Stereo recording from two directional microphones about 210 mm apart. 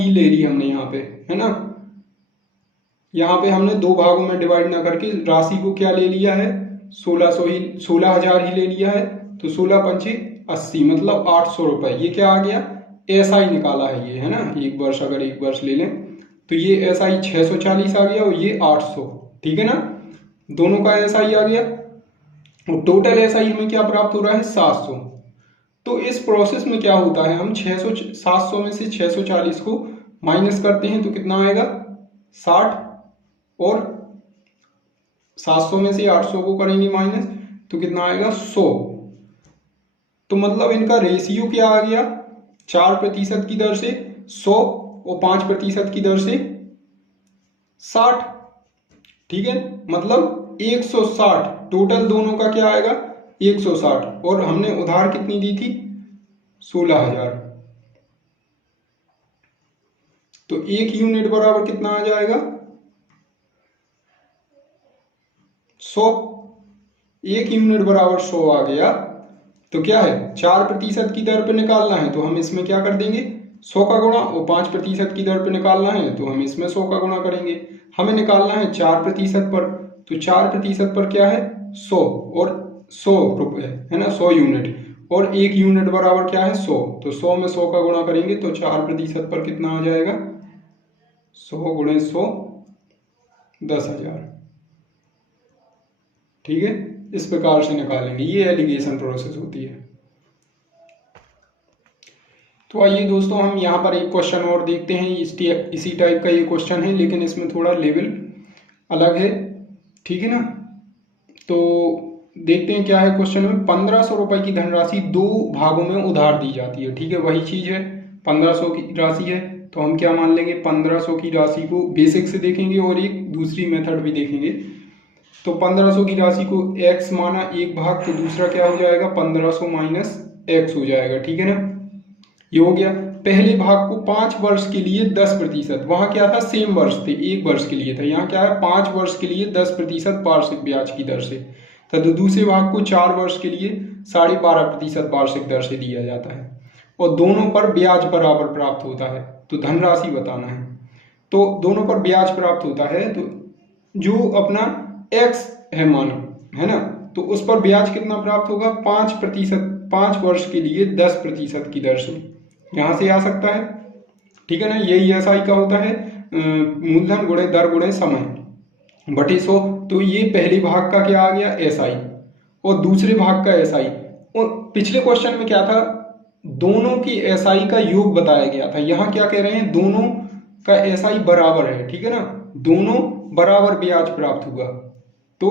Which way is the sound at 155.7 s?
35° left (ahead or behind).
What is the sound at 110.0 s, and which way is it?
Speech, 40° left (ahead or behind).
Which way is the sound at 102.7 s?
35° left (ahead or behind).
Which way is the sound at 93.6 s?
35° left (ahead or behind).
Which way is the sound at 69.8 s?
35° left (ahead or behind).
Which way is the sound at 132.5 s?
35° left (ahead or behind).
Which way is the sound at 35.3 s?
35° left (ahead or behind).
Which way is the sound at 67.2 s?
35° left (ahead or behind).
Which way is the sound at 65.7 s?
35° left (ahead or behind).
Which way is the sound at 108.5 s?
40° left (ahead or behind).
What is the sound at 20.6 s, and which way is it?
A man's voice, 35° left (ahead or behind).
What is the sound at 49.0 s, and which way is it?
A man's voice, 30° left (ahead or behind).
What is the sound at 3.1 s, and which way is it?
A man's voice, 35° left (ahead or behind).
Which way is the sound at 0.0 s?
35° left (ahead or behind).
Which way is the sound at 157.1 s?
35° left (ahead or behind).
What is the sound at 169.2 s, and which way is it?
Speech, 35° left (ahead or behind).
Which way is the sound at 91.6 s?
35° left (ahead or behind).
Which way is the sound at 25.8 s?
35° left (ahead or behind).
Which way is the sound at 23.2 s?
35° left (ahead or behind).